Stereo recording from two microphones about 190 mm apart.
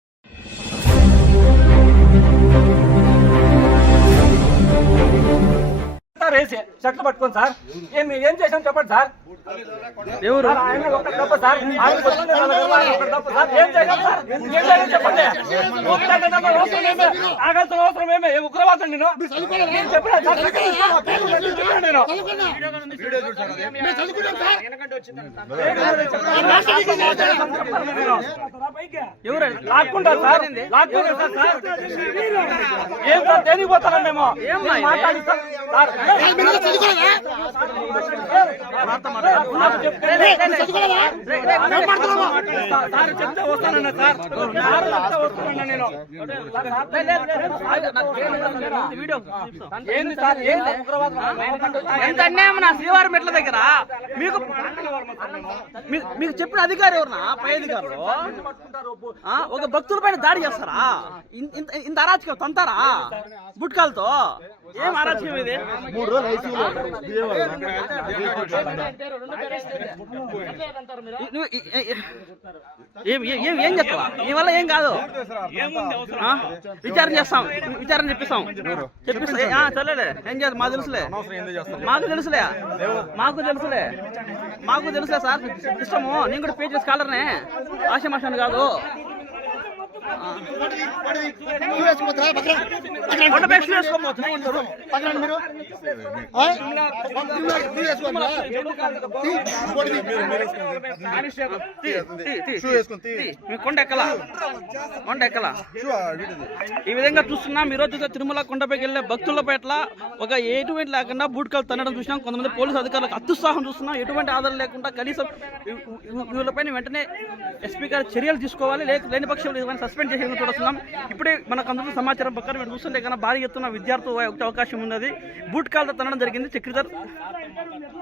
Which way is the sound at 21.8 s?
65° left (ahead or behind).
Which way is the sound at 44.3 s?
25° left (ahead or behind).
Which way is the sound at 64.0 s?
20° right (ahead or behind).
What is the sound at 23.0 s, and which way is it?
A man's voice, 70° left (ahead or behind).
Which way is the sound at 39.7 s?
30° left (ahead or behind).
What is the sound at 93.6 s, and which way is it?
A man's voice, 65° left (ahead or behind).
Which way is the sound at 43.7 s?
60° left (ahead or behind).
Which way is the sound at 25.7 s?
60° left (ahead or behind).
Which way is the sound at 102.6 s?
45° left (ahead or behind).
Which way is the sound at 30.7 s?
60° left (ahead or behind).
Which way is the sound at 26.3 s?
35° left (ahead or behind).